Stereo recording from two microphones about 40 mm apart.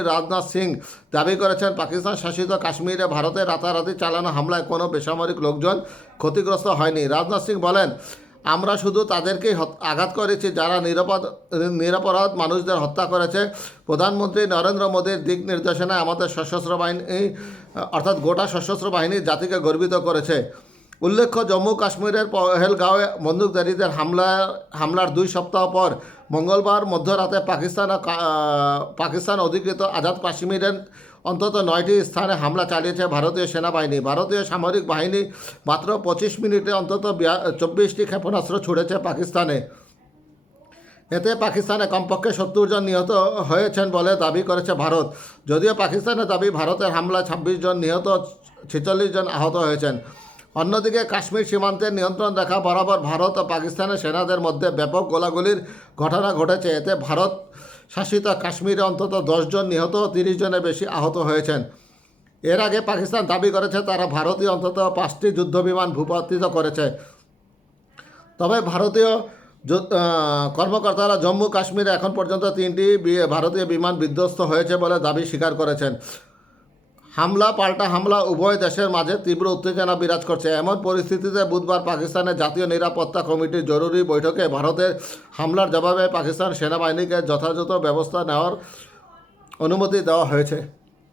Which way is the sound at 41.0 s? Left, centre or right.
Left.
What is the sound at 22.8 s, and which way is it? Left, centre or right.
A man's voice, left.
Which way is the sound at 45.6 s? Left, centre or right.
Left.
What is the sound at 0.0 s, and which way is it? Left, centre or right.
Speech, left.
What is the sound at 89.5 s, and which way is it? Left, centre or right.
A man's voice, left.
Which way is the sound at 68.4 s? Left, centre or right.
Left.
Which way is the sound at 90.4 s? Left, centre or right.
Left.